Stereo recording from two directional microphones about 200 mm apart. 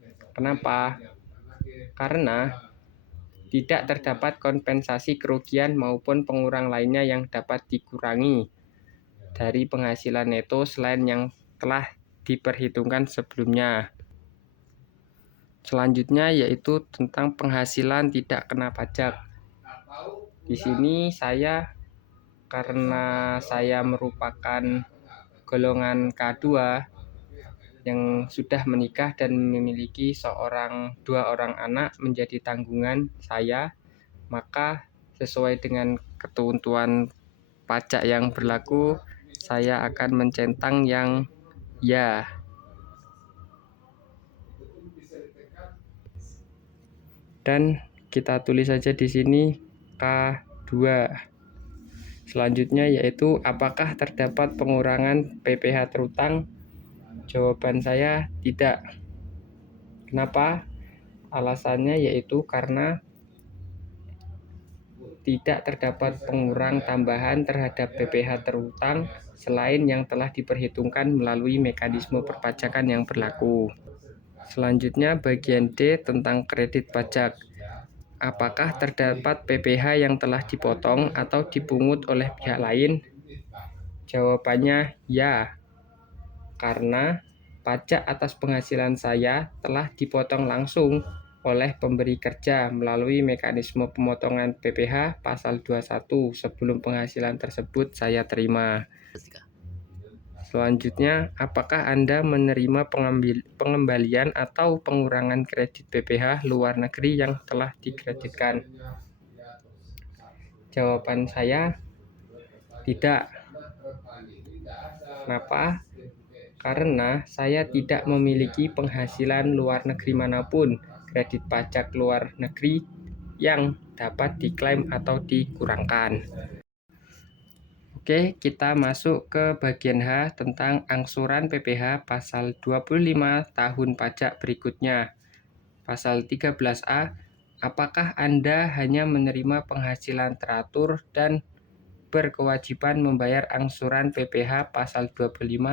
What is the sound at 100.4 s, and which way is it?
Speech, 50° left (ahead or behind).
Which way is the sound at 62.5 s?
45° left (ahead or behind).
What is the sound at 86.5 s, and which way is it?
Speech, 45° left (ahead or behind).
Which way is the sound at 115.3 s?
50° left (ahead or behind).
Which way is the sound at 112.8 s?
50° left (ahead or behind).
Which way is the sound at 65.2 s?
45° left (ahead or behind).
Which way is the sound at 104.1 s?
50° left (ahead or behind).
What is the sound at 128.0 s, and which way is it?
Speech, 45° left (ahead or behind).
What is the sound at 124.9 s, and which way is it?
Speech, 50° left (ahead or behind).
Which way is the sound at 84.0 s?
45° left (ahead or behind).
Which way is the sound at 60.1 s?
45° left (ahead or behind).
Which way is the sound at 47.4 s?
40° left (ahead or behind).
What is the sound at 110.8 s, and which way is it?
Speech, 45° left (ahead or behind).